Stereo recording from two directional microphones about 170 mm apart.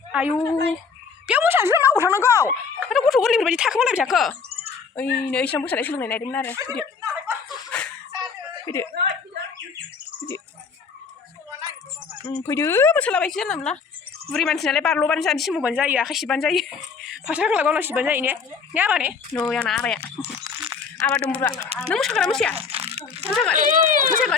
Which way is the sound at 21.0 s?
5° left (ahead or behind).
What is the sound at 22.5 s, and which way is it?
Crumpling, 35° right (ahead or behind).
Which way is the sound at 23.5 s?
50° right (ahead or behind).